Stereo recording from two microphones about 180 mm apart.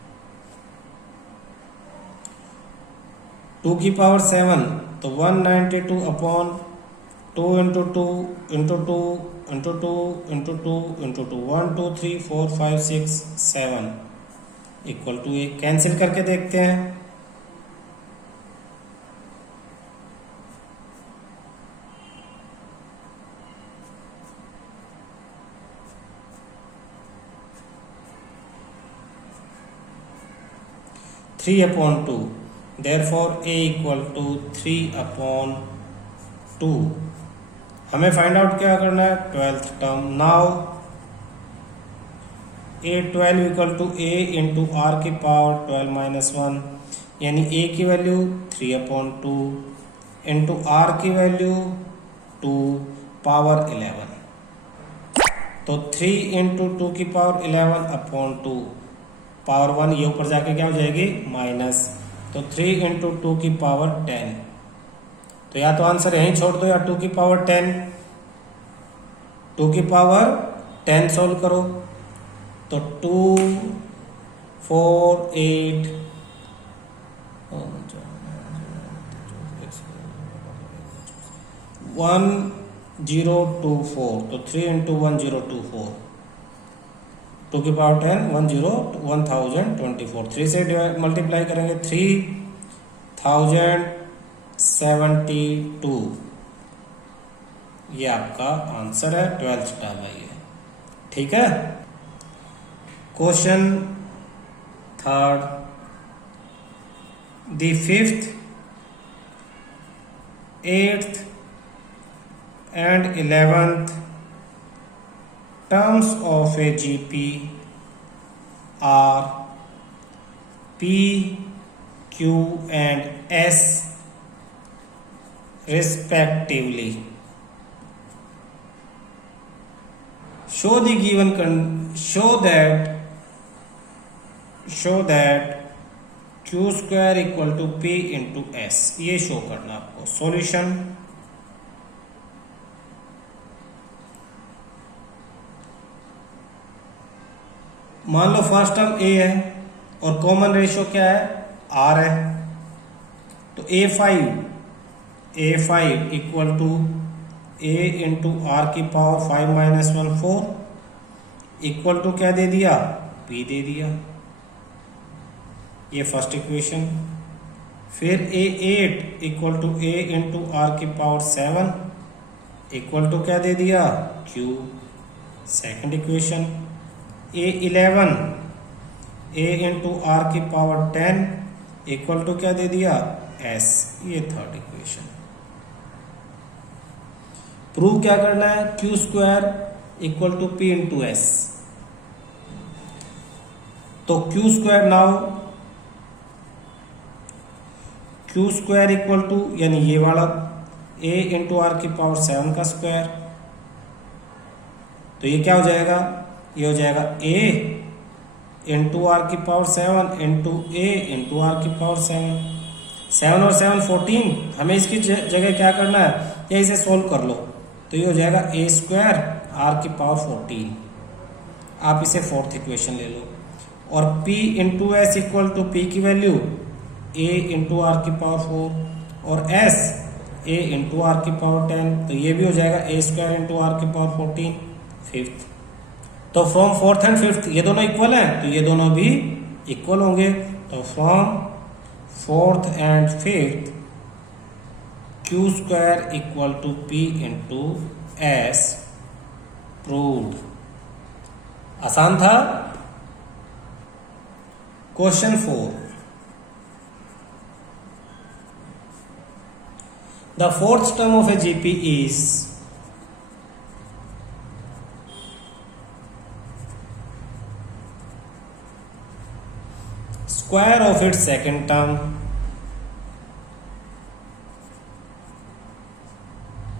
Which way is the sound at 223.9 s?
40° left (ahead or behind).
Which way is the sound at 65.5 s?
30° left (ahead or behind).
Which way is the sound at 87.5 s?
35° left (ahead or behind).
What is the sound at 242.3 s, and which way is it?
A man's voice, 35° left (ahead or behind).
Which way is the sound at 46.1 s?
40° left (ahead or behind).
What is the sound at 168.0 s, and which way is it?
A man's voice, 50° left (ahead or behind).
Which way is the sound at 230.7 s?
40° left (ahead or behind).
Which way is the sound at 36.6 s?
35° left (ahead or behind).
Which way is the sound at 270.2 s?
35° left (ahead or behind).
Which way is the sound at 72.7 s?
35° left (ahead or behind).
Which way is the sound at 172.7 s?
45° left (ahead or behind).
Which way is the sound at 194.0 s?
35° left (ahead or behind).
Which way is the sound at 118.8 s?
40° left (ahead or behind).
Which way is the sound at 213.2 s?
35° left (ahead or behind).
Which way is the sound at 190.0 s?
45° left (ahead or behind).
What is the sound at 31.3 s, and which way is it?
A man's voice, 40° left (ahead or behind).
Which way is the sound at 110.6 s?
45° left (ahead or behind).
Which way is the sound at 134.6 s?
40° left (ahead or behind).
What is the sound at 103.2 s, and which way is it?
Speech, 45° left (ahead or behind).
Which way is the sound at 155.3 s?
45° left (ahead or behind).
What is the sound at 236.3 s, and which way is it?
A man's voice, 30° left (ahead or behind).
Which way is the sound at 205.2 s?
40° left (ahead or behind).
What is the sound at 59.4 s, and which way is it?
Speech, 35° left (ahead or behind).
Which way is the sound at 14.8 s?
40° left (ahead or behind).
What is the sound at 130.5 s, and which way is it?
Speech, 50° left (ahead or behind).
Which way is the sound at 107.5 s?
45° left (ahead or behind).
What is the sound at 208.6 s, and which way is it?
A man's voice, 40° left (ahead or behind).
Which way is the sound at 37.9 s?
40° left (ahead or behind).